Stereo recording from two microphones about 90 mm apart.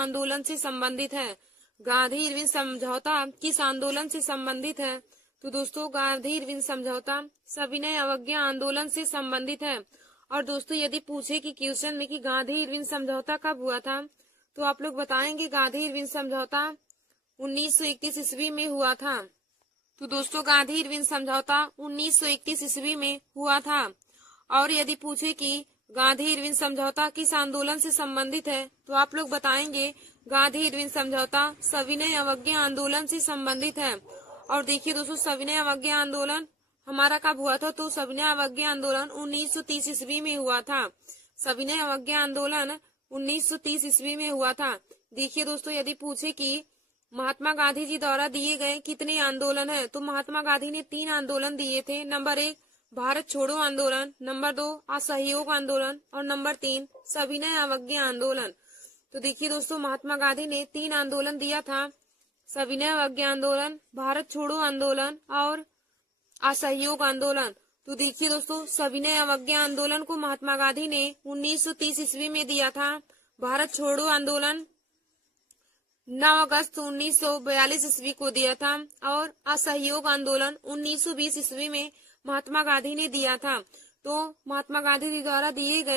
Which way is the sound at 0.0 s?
20° right (ahead or behind).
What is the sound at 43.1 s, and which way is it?
Speech, 25° right (ahead or behind).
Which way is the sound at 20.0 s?
15° right (ahead or behind).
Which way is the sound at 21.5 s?
20° right (ahead or behind).